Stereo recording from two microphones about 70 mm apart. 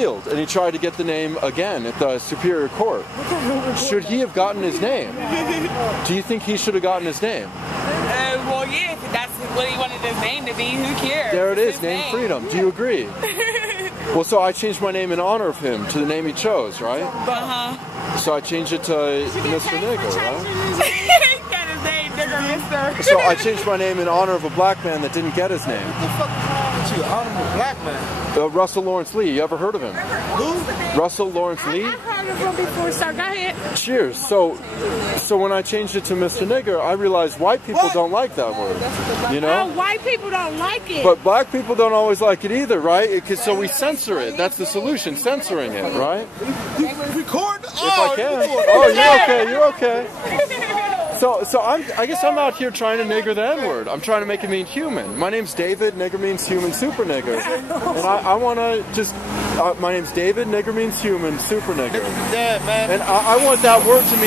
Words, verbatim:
And he tried to get the name again at the Superior Court. Should he have gotten his name? Do you think he should have gotten his name? Uh, well, yeah, if that's what he wanted his name to be, who cares? There it is, name, name freedom. Do you agree? Well, so I changed my name in honor of him to the name he chose, right? Uh-huh. So I changed it to Mister Nigger, right? So I changed my name in honor of a black man that didn't get his name. What the fuck is wrong with you? Honor of a black man? Uh, Russell Lawrence Lee. You ever heard of him? Who? Russell Lawrence Lee? I've heard of him before, so go ahead. Cheers. So, so when I changed it to Mister Nigger, I realized white people what? don't like that word. You know? Oh, white people don't like it. But black people don't always like it either, right? It, so we censor it. That's the solution, censoring it, right? Record? If oh, I can. Oh, you're okay. You're okay. So, so I'm, I guess I'm out here trying to nigger the N-word. I'm trying to make it mean human. My name's David, nigger means human, super nigger. And I, I want to just, uh, my name's David, nigger means human, super nigger. And I, I want that word to mean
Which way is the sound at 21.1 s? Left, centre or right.
Right.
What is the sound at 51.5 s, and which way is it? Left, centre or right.
Speech, left.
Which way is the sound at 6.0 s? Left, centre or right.
Left.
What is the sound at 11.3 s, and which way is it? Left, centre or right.
Speech, left.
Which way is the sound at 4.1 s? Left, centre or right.
Centre.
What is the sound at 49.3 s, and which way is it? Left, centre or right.
Speech, centre.